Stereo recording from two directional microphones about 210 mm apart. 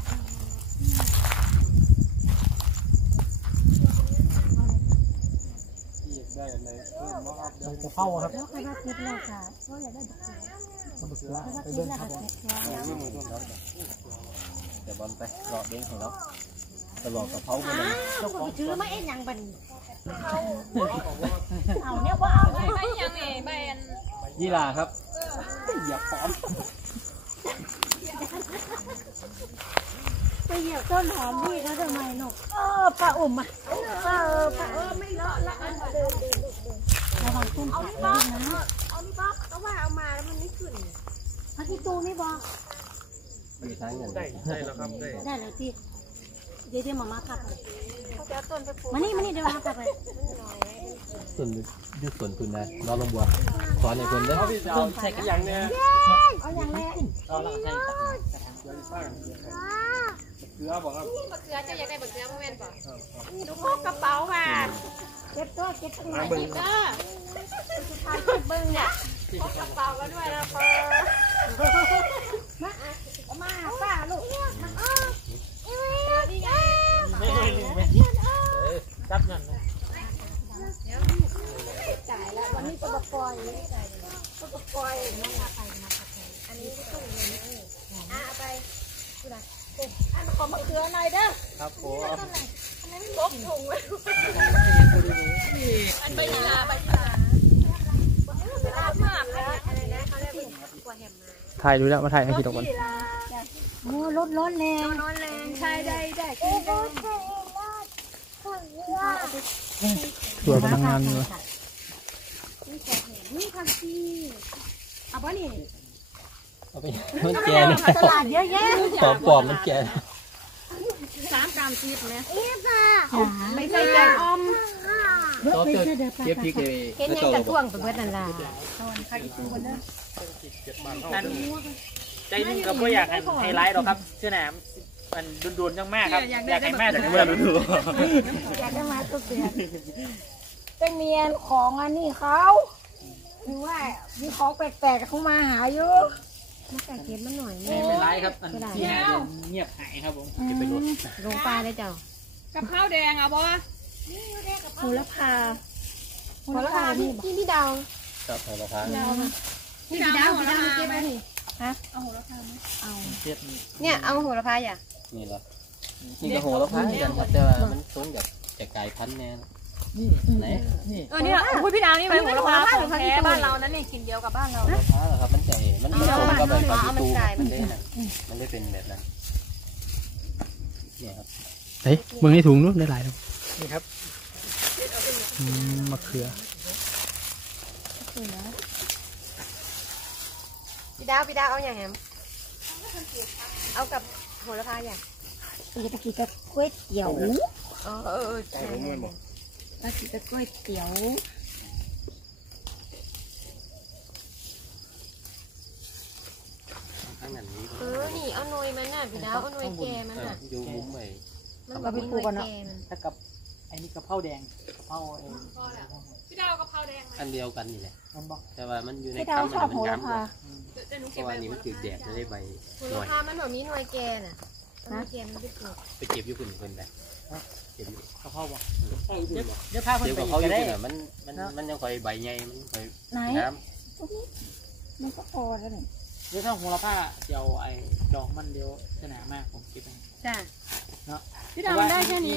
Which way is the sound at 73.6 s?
10° right (ahead or behind).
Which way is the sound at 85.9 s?
45° left (ahead or behind).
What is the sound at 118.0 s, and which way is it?
Speech, 15° left (ahead or behind).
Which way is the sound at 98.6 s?
10° right (ahead or behind).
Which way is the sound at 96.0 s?
20° right (ahead or behind).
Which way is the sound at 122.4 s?
45° left (ahead or behind).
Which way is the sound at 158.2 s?
Centre (ahead or behind).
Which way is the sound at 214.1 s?
10° left (ahead or behind).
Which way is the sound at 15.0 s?
10° right (ahead or behind).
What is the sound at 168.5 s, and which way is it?
Speech, 30° left (ahead or behind).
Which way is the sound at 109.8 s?
30° left (ahead or behind).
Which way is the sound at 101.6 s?
15° right (ahead or behind).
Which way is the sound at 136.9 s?
15° left (ahead or behind).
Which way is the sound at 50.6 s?
15° right (ahead or behind).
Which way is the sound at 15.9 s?
10° left (ahead or behind).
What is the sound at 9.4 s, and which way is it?
Speech, 15° left (ahead or behind).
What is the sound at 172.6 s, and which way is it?
Speech, 10° left (ahead or behind).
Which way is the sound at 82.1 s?
35° right (ahead or behind).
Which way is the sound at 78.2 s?
40° right (ahead or behind).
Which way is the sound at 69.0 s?
50° left (ahead or behind).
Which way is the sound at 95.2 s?
45° left (ahead or behind).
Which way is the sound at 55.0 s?
35° left (ahead or behind).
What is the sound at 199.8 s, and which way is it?
Speech, 40° left (ahead or behind).